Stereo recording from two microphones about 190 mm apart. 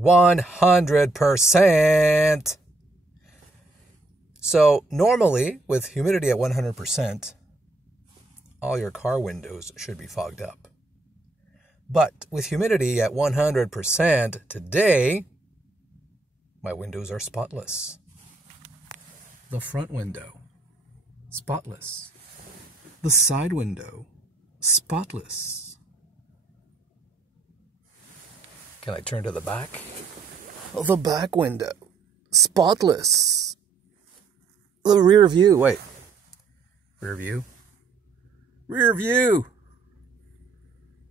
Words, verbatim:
one hundred percent. So normally with humidity at one hundred percent, all your car windows should be fogged up. But with humidity at one hundred percent today, my windows are spotless. The front window, spotless. The side window, spotless. Can I turn to the back? Oh, the back window, spotless. The rear view, wait. Rear view? Rear view!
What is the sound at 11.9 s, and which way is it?
Speech, 5° right (ahead or behind).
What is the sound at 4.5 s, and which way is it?
Speech, 5° right (ahead or behind).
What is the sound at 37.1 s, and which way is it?
Speech, 10° right (ahead or behind).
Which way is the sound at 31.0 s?
20° right (ahead or behind).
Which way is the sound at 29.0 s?
5° left (ahead or behind).